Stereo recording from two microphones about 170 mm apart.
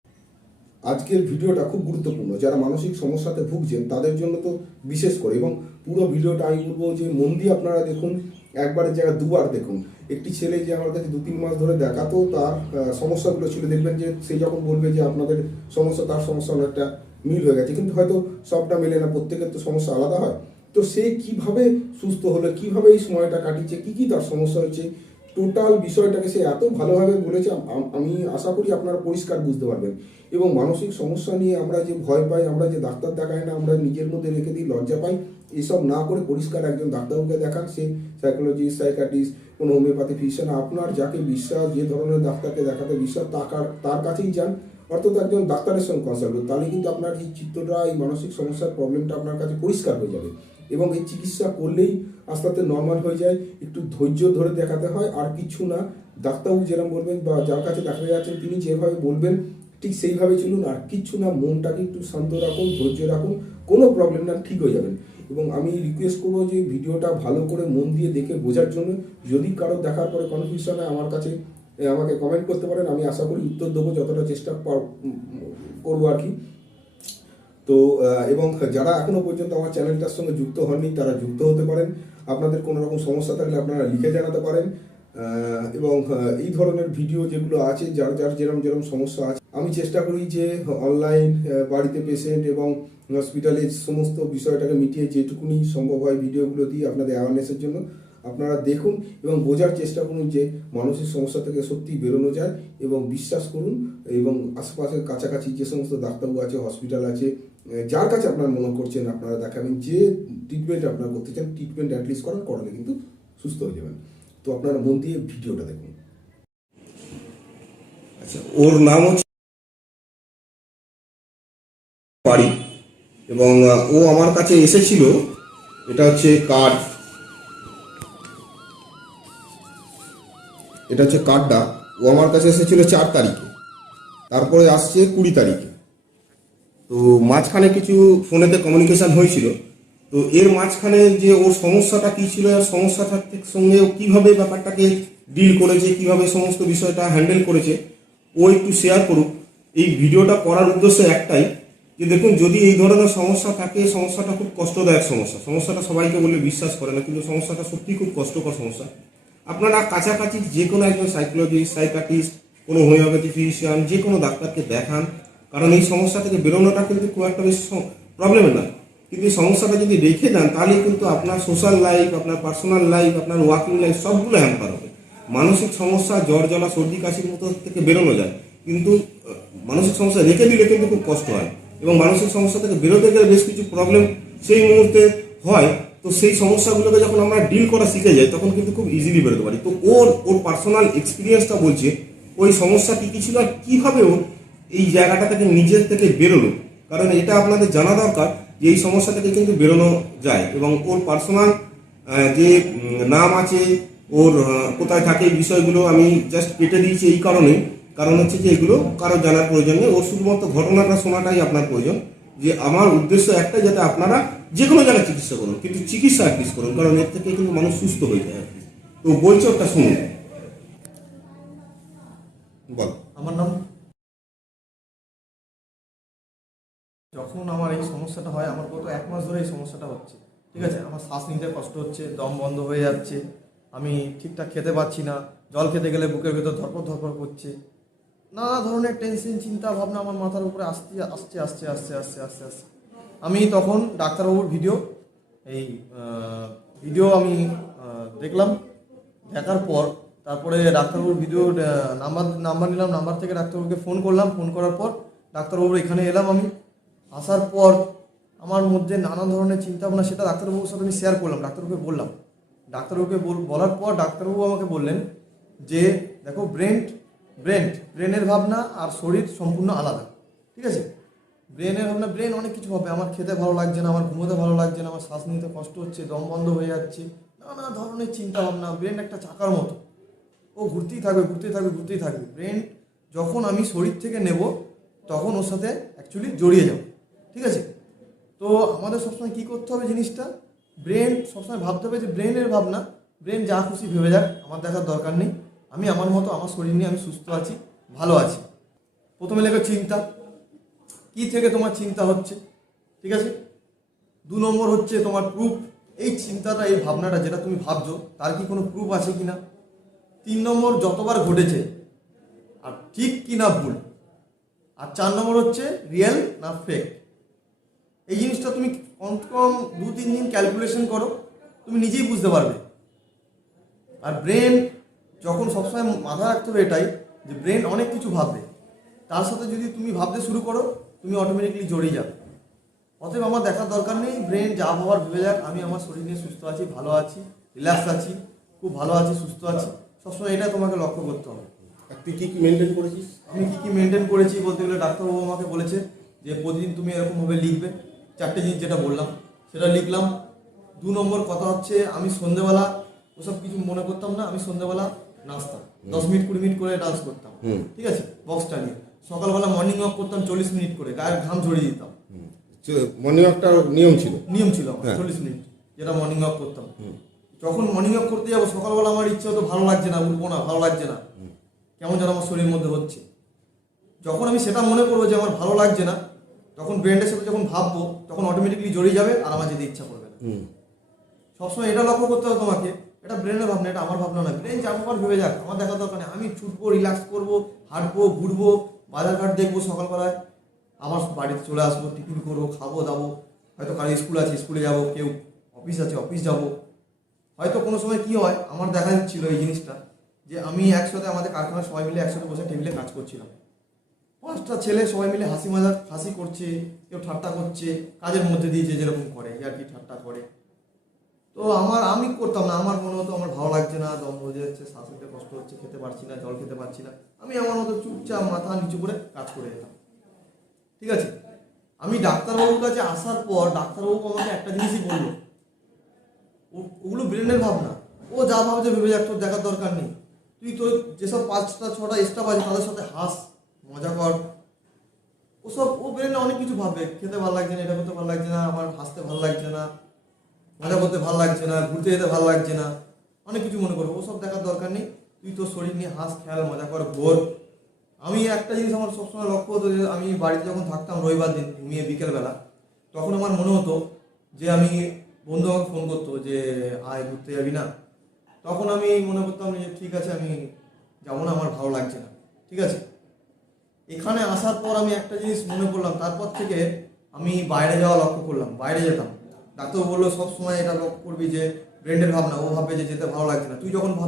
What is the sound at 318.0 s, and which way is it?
A man's voice, centre (ahead or behind).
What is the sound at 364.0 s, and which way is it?
A man's voice, centre (ahead or behind).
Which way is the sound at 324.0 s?
Centre (ahead or behind).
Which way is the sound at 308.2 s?
Centre (ahead or behind).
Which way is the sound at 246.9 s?
Centre (ahead or behind).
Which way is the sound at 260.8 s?
Centre (ahead or behind).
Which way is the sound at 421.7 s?
Centre (ahead or behind).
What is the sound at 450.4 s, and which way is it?
A man's voice, centre (ahead or behind).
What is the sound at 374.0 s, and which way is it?
A man's voice, centre (ahead or behind).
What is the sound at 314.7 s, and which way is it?
A man's voice, centre (ahead or behind).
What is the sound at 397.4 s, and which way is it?
A man's voice, centre (ahead or behind).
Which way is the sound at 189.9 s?
15° right (ahead or behind).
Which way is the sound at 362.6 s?
70° right (ahead or behind).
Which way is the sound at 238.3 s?
5° left (ahead or behind).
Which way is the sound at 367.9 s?
Centre (ahead or behind).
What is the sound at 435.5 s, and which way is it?
A man's voice, centre (ahead or behind).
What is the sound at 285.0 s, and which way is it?
A man's voice, centre (ahead or behind).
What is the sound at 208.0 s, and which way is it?
A man's voice, 20° right (ahead or behind).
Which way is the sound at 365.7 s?
Centre (ahead or behind).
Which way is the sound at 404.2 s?
Centre (ahead or behind).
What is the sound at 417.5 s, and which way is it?
Speech, centre (ahead or behind).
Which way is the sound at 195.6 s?
15° right (ahead or behind).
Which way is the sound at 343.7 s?
Centre (ahead or behind).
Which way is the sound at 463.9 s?
Centre (ahead or behind).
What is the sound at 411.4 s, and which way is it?
Speech, centre (ahead or behind).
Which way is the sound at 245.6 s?
10° left (ahead or behind).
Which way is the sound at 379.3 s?
Centre (ahead or behind).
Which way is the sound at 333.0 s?
Centre (ahead or behind).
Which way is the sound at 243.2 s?
Centre (ahead or behind).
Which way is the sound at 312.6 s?
Centre (ahead or behind).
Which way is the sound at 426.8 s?
Centre (ahead or behind).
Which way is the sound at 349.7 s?
Centre (ahead or behind).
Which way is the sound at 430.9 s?
Centre (ahead or behind).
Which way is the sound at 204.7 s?
15° right (ahead or behind).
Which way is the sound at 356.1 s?
Centre (ahead or behind).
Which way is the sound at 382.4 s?
Centre (ahead or behind).